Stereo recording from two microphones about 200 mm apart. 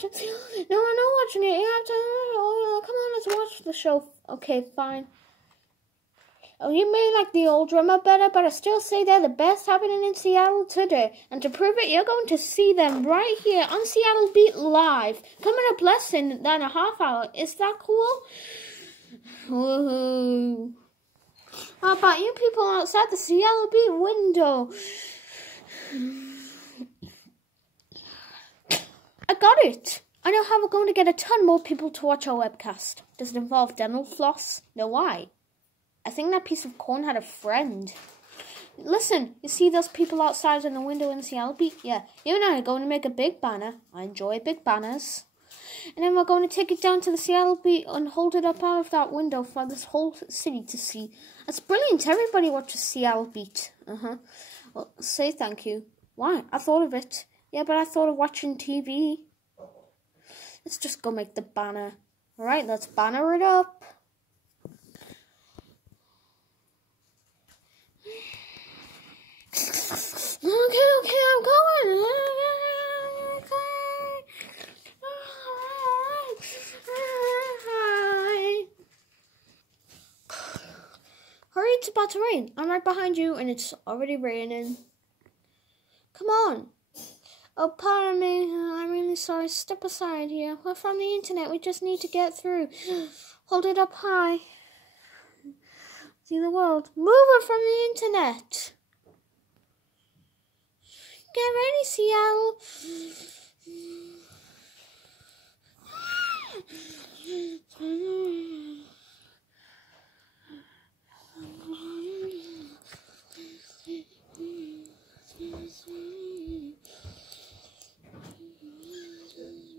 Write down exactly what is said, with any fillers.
No, I'm not watching it. You have to. Oh, come on, let's watch the show. Okay, fine. Oh, you may like the old drama better, but I still say they're the best happening in Seattle today. And to prove it, you're going to see them right here on Seattle Beat Live. Coming up less than a half hour. Is that cool? Woohoo. How about you people outside the Seattle Beat window? I got it. I know how we're going to get a ton more people to watch our webcast. Does it involve dental floss? No, why? I think that piece of corn had a friend. Listen, you see those people outside in the window in Seattle Beat? Yeah, you and I are going to make a big banner. I enjoy big banners. And then we're going to take it down to the Seattle Beat and hold it up out of that window for this whole city to see. That's brilliant. Everybody watches Seattle Beat. Uh-huh. Well, say thank you. Why? I thought of it. Yeah, but I thought of watching T V. Let's just go make the banner. Alright, let's banner it up. Okay, okay, I'm going. Okay. Hurry, it's about to rain. I'm right behind you, and it's already raining. Come on. Oh, pardon me. I'm really sorry. Step aside here. We're from the internet. We just need to get through. Hold it up high. See the world. Move it from the internet. Get ready, Seattle.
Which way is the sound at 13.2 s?
45° left (ahead or behind).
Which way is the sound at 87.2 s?
5° right (ahead or behind).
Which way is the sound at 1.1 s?
10° left (ahead or behind).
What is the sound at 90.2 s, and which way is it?
Speech, 20° left (ahead or behind).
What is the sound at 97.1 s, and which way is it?
A child's voice, 15° left (ahead or behind).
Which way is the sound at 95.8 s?
15° right (ahead or behind).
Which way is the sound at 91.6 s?
Centre (ahead or behind).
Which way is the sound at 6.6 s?
10° left (ahead or behind).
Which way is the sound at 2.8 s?
10° left (ahead or behind).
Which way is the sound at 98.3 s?
Centre (ahead or behind).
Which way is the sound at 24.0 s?
15° left (ahead or behind).